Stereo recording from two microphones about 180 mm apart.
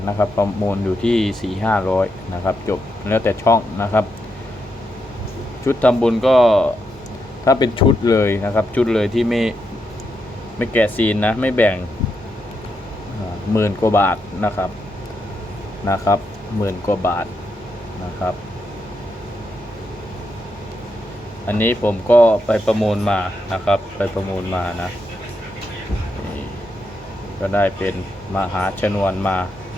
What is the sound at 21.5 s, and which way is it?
Speech, 10° left (ahead or behind).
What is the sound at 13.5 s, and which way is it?
Speech, 15° left (ahead or behind).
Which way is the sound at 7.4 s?
20° left (ahead or behind).